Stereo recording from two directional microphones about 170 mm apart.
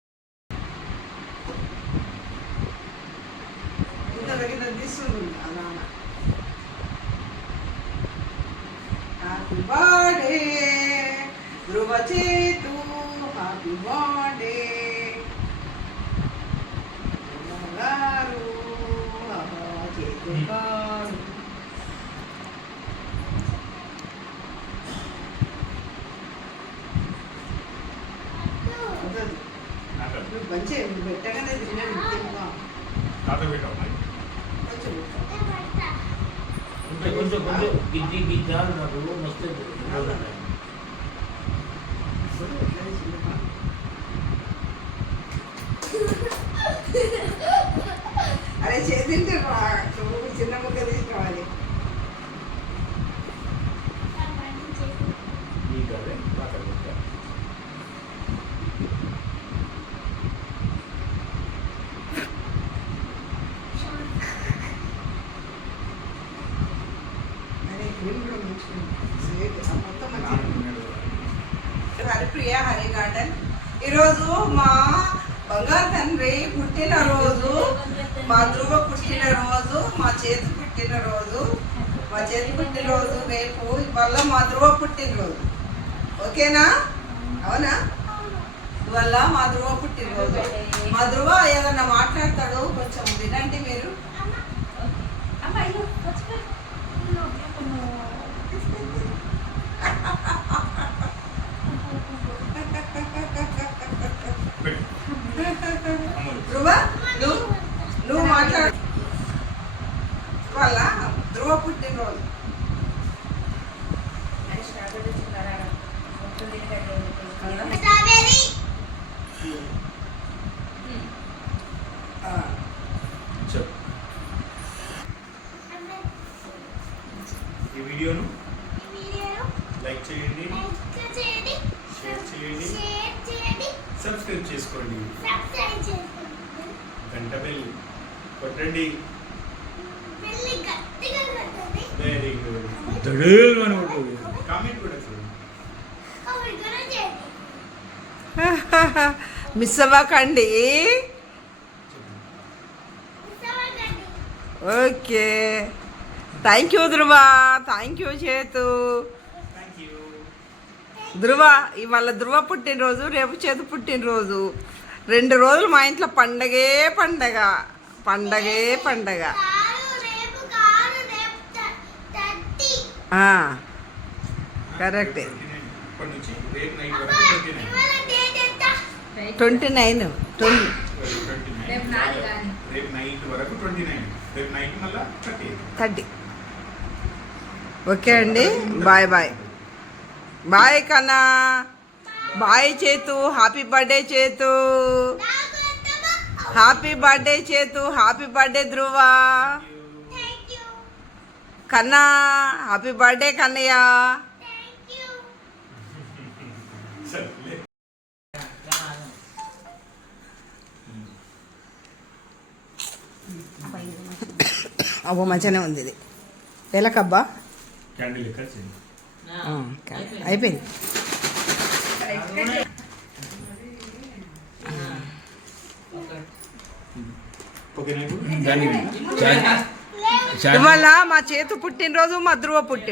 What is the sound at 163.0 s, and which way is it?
A woman's voice, 10° left (ahead or behind).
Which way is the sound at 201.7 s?
Centre (ahead or behind).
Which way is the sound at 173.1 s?
Centre (ahead or behind).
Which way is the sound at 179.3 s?
5° left (ahead or behind).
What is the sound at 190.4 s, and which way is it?
Speech, 5° left (ahead or behind).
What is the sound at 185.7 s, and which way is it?
Speech, 5° left (ahead or behind).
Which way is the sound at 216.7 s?
20° left (ahead or behind).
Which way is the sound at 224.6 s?
Centre (ahead or behind).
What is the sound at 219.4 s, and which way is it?
A woman's voice, 15° left (ahead or behind).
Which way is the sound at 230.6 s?
10° right (ahead or behind).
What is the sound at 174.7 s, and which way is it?
A woman's voice, centre (ahead or behind).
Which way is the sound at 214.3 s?
15° left (ahead or behind).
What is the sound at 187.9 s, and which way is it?
Speech, 5° left (ahead or behind).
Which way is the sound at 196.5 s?
5° left (ahead or behind).